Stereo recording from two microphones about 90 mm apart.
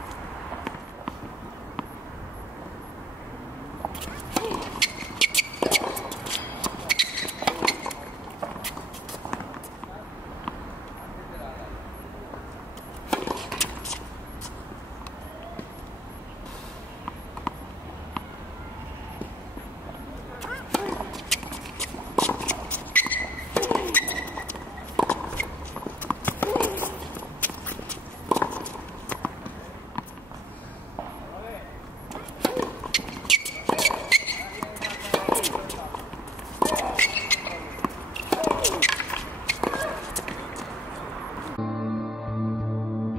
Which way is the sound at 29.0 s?
15° left (ahead or behind).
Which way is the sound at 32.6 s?
Centre (ahead or behind).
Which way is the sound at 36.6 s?
10° left (ahead or behind).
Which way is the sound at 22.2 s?
15° left (ahead or behind).